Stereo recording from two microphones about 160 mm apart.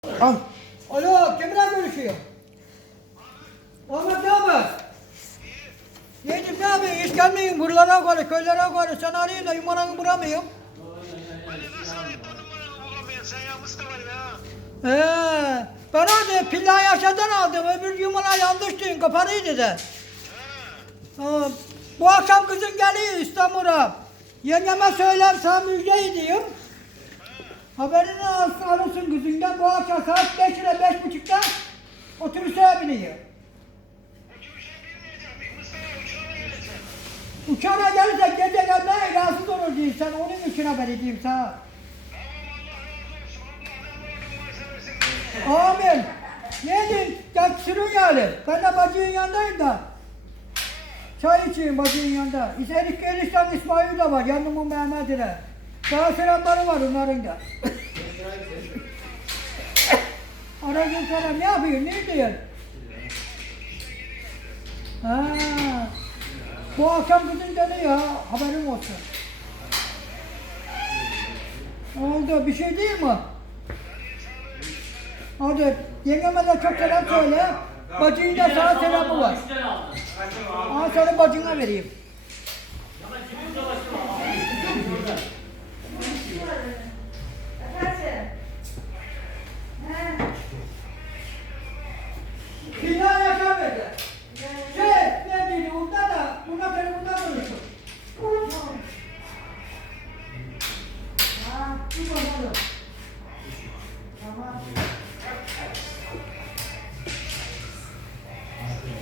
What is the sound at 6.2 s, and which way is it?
A man's voice, 20° right (ahead or behind).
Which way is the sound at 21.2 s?
Centre (ahead or behind).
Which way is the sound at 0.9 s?
10° right (ahead or behind).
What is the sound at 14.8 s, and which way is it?
Speech, 5° right (ahead or behind).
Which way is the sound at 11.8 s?
5° left (ahead or behind).